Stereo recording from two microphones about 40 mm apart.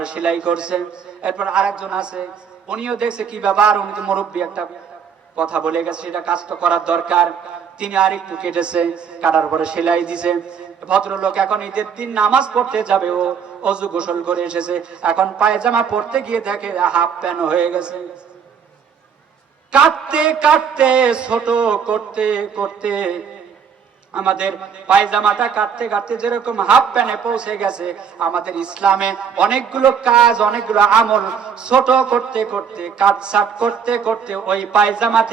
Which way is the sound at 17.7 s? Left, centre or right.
Right.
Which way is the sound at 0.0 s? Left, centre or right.
Right.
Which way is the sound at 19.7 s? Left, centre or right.
Right.